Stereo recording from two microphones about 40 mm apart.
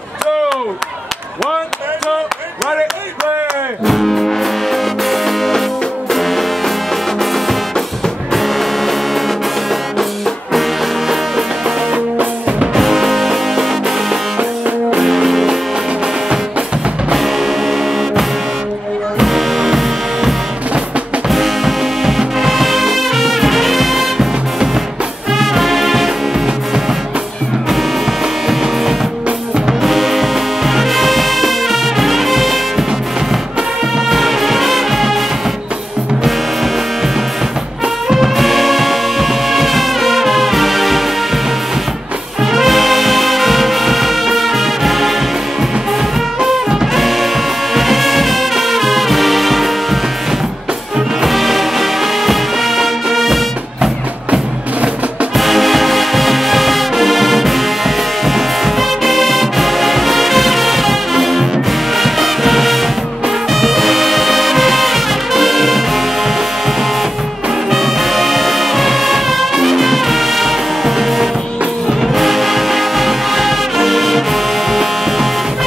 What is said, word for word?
two, one, two, ready, play.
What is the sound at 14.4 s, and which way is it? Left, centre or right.
Music, right.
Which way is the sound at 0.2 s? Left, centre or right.
Centre.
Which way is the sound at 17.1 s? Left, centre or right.
Centre.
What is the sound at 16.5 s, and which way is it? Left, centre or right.
Music, right.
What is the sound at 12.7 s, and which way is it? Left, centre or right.
Music, centre.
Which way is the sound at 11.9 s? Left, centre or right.
Right.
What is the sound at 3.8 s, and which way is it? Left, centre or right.
Music, centre.